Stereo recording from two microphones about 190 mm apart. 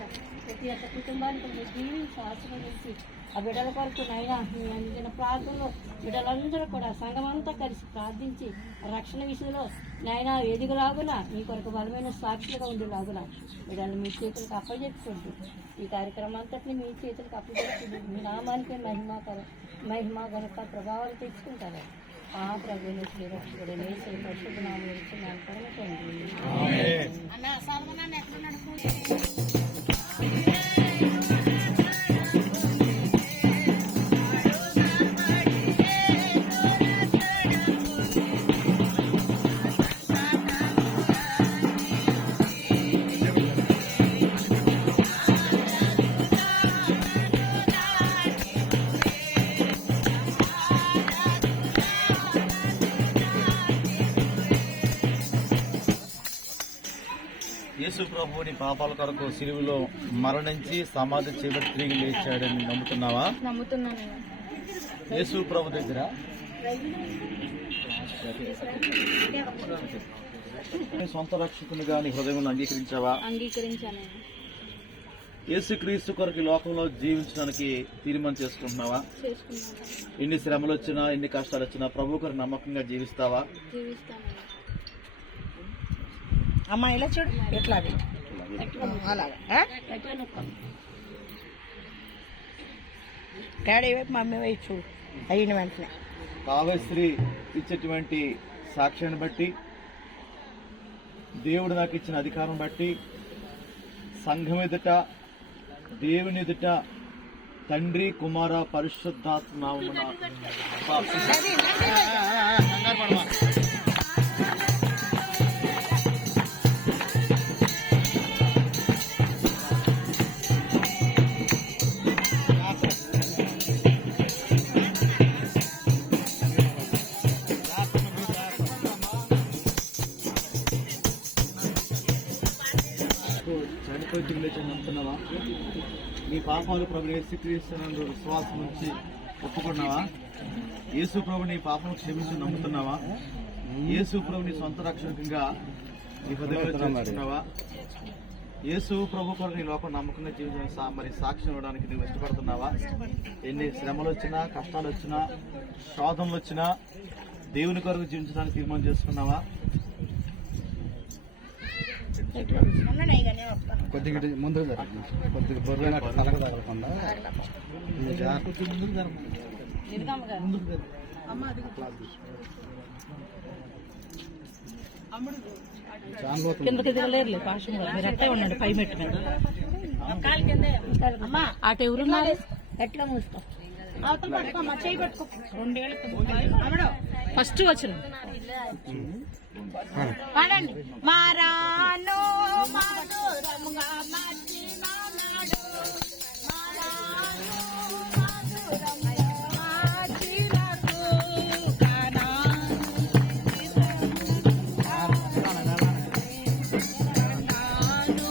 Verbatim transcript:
ప్రతి ఒక్క కుటుంబానికి దీవించి ఆశీర్వదించి ఆ బిడ్డల కొరకు నైనా అందిన ప్రార్థనలో బిడ్డలందరూ కూడా సంఘమంతా కలిసి ప్రార్థించి రక్షణ విషయంలో నైనా ఎదుగులాగున మీ కొరకు బలమైన సాక్షులుగా ఉండేలాగున బిడ్డలు మీ చేతులకు అప్పచెప్పుకుంటూ ఈ కార్యక్రమం అంతటిని మీ చేతులకు అప్పచెప్పుకుంటూ మీ నామానికి మహిమాకరం మహిమ ఘనత ప్రభావాలు తెచ్చుకుంటారు. ఆ ప్రభుని శ్రీరక్షకుడు నేసే పరిశుద్ధ నామం గురించి నాకు పరమతండి. యేసు ప్రభువుని పాపాల కొరకు సిలువలో మరణించి సమాధి చేయబడి తిరిగి లేచాడని నమ్ముతున్నావా? నమ్ముతున్నాను. యేసు ప్రభు దగ్గర సొంత రక్షకునిగా నీ హృదయం అంగీకరించావా? అంగీకరించాను. యేసు క్రీస్తు కొరకు లోకంలో జీవించడానికి తీర్మానం చేసుకుంటున్నావా? ఎన్ని శ్రమలు వచ్చినా ఎన్ని కష్టాలు వచ్చినా ప్రభు కొరకు నమ్మకంగా జీవిస్తావా? అమ్మా ఇలా చూడు, ఎట్లా డాడీ వైపు మమ్మీ వైపు చూడు. అయిన వెంటనే కావ్యశ్రీ ఇచ్చేటువంటి సాక్ష్యాన్ని బట్టి, దేవుడు నాకు ఇచ్చిన అధికారం బట్టి, సంఘం ఎదుట, దేవుని ఎదుట, తండ్రి కుమార పరిశుద్ధాత్మ నామమున నమ్ముతున్నావా? నీ పాపాలు ప్రభు యేసుక్రీస్తు విశ్వాసం నుంచి ఒప్పుకున్నావా? యేసు ప్రభు నీ పాపను క్షమించి నమ్ముతున్నావా? యేసు ప్రభు నీ సొంత రక్షణగా నీ హృదయంలో యేసు ప్రభు కొరకు నీ లోకం నమ్మకంగా జీవించిన మరి సాక్ష్యం ఇవ్వడానికి నువ్వు ఇష్టపడుతున్నావా? ఎన్ని శ్రమలు వచ్చినా, కష్టాలు వచ్చినా, శోధనలు వచ్చినా దేవుని కొరకు జీవించడానికి తీర్మానం చేసుకున్నావా? కొద్దిగా ముందు కొద్దిగా బొర్రైన తలక తగలకుండా కిందకి దిగలేరులే పాషం మీరు అట్టే ఉండండి. పై మెట్టు అటు ఎవరున్నారు? ఎట్లా మూసుకో ఫస్ట్ వచ్చిన మారాను మధురముగా మార్చిన నాడు, మారాను మధురముగా మార్చినకు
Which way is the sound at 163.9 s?
55° right (ahead or behind).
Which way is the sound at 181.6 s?
25° left (ahead or behind).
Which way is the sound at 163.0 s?
75° left (ahead or behind).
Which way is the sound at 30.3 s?
40° right (ahead or behind).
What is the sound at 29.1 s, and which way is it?
Music, 35° right (ahead or behind).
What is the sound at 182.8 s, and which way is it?
Speech, 45° left (ahead or behind).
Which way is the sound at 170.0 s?
15° right (ahead or behind).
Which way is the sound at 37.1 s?
30° right (ahead or behind).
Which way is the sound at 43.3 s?
30° right (ahead or behind).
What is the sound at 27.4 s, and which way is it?
Speech, 20° left (ahead or behind).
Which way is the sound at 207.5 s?
55° left (ahead or behind).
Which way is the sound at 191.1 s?
20° right (ahead or behind).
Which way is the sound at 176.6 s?
35° left (ahead or behind).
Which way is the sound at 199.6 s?
15° left (ahead or behind).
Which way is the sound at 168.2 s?
60° right (ahead or behind).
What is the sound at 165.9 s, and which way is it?
A man's voice, 55° right (ahead or behind).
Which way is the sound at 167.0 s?
55° left (ahead or behind).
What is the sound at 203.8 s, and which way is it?
Music, 25° right (ahead or behind).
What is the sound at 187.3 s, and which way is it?
Speech, 50° left (ahead or behind).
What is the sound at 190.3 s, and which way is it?
Speech, 20° right (ahead or behind).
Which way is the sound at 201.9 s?
30° left (ahead or behind).